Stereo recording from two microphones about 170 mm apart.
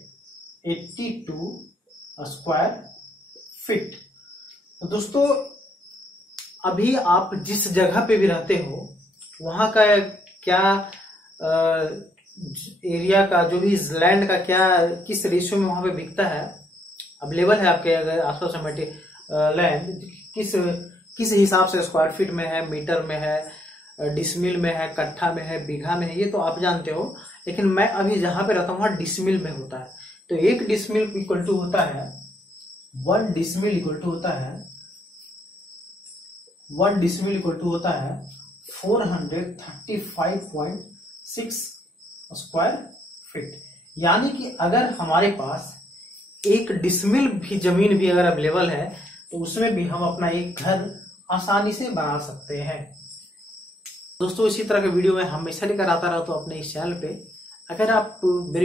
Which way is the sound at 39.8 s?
20° left (ahead or behind).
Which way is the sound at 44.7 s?
15° left (ahead or behind).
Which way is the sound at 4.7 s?
20° left (ahead or behind).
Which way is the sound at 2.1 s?
20° left (ahead or behind).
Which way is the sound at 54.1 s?
Centre (ahead or behind).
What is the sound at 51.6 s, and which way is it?
Speech, 15° left (ahead or behind).